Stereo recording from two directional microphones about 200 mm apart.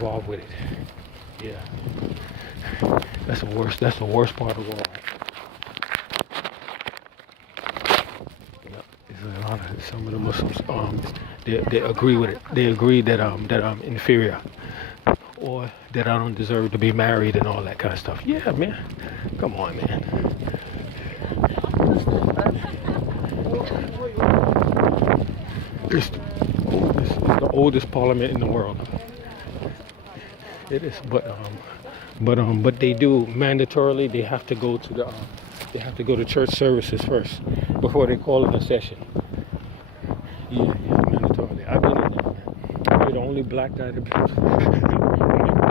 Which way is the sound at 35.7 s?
45° right (ahead or behind).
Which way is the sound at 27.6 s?
50° left (ahead or behind).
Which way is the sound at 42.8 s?
45° right (ahead or behind).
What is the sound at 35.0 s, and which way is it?
Speech, 25° left (ahead or behind).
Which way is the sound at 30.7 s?
50° left (ahead or behind).